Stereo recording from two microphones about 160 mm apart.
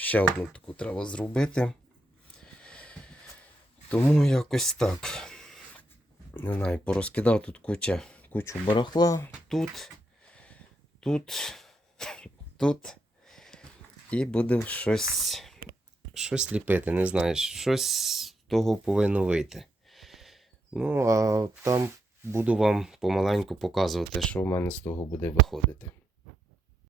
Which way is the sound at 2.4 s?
5° left (ahead or behind).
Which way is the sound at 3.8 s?
10° left (ahead or behind).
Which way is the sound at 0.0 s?
10° left (ahead or behind).